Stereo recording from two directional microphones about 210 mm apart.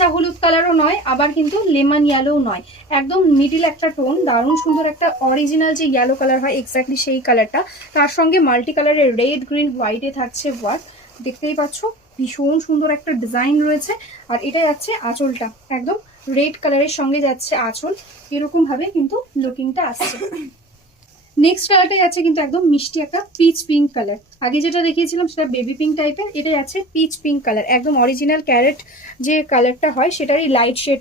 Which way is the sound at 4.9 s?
35° left (ahead or behind).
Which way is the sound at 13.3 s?
35° left (ahead or behind).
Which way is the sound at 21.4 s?
25° left (ahead or behind).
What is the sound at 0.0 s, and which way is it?
A woman's voice, 25° left (ahead or behind).